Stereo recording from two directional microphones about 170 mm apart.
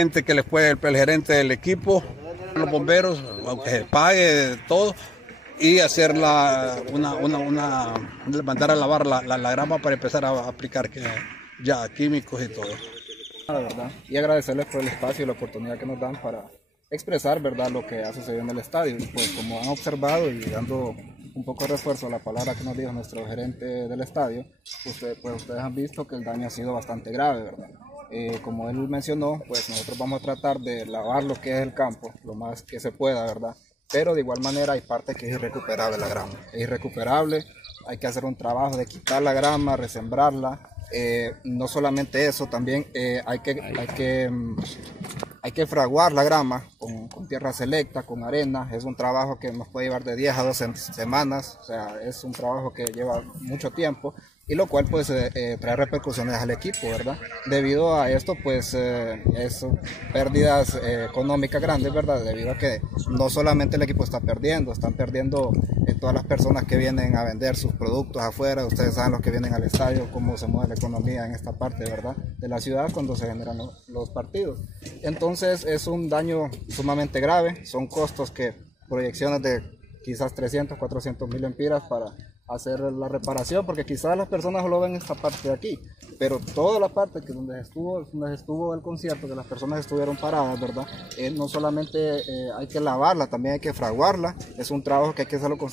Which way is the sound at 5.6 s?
25° left (ahead or behind).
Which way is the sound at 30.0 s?
Centre (ahead or behind).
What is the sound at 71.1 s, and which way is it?
Speech, centre (ahead or behind).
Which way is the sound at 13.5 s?
20° left (ahead or behind).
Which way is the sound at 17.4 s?
25° left (ahead or behind).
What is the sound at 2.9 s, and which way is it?
A man's voice, 30° left (ahead or behind).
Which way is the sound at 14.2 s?
5° left (ahead or behind).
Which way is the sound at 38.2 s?
15° left (ahead or behind).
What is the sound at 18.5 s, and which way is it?
A man's voice, 35° left (ahead or behind).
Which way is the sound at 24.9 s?
Centre (ahead or behind).